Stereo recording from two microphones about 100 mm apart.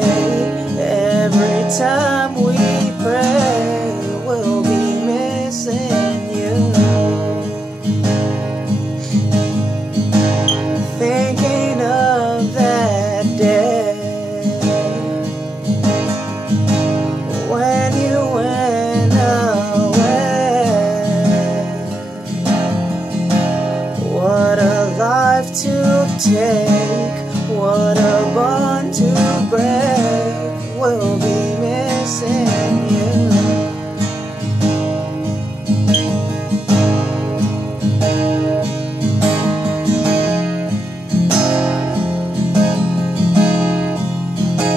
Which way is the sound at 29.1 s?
10° right (ahead or behind).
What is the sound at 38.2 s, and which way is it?
Music, 10° right (ahead or behind).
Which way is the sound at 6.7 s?
15° right (ahead or behind).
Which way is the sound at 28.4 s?
Centre (ahead or behind).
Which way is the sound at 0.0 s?
10° right (ahead or behind).